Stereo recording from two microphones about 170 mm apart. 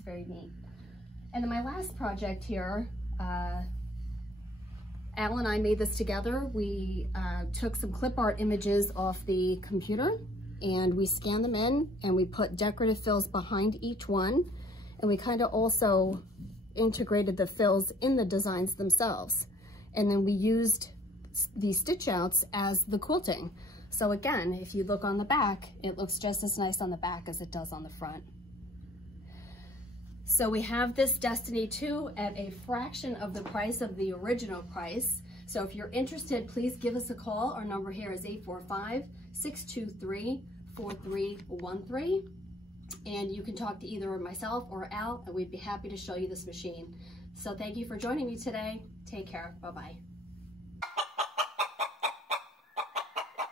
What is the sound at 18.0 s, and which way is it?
A woman's voice, 20° left (ahead or behind).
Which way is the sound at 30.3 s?
15° left (ahead or behind).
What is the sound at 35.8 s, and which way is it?
A woman's voice, 5° left (ahead or behind).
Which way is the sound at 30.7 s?
5° left (ahead or behind).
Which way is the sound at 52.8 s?
Centre (ahead or behind).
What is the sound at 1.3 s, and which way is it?
A woman's voice, centre (ahead or behind).